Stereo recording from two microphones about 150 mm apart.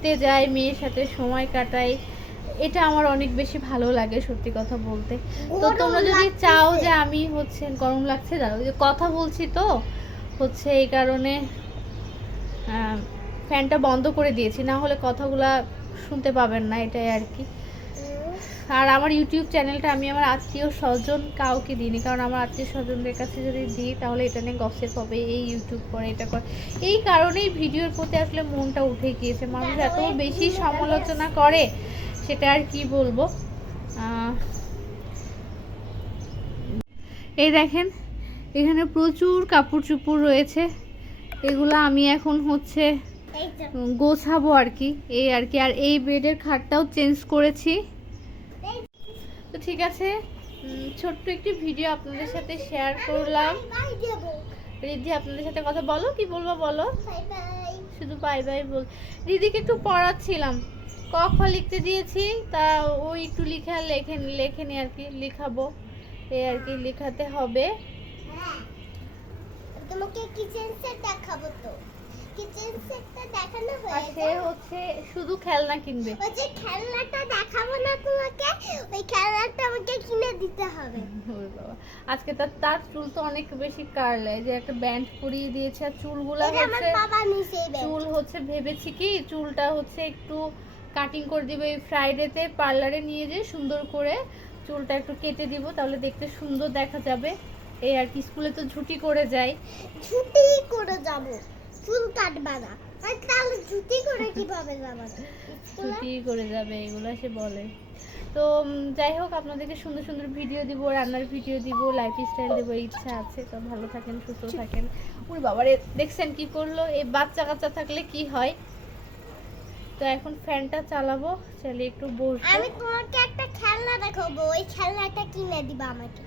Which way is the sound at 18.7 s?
Centre (ahead or behind).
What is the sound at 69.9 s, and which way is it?
A child's voice, 30° left (ahead or behind).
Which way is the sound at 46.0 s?
20° left (ahead or behind).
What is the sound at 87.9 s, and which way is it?
A woman's voice, 15° right (ahead or behind).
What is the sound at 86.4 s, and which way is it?
A child's voice, 15° left (ahead or behind).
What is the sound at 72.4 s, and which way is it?
A child's voice, 25° left (ahead or behind).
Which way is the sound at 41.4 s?
15° left (ahead or behind).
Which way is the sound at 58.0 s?
10° right (ahead or behind).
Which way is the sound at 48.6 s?
50° left (ahead or behind).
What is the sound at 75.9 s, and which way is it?
A child's voice, 25° left (ahead or behind).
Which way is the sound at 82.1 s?
15° right (ahead or behind).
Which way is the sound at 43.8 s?
20° left (ahead or behind).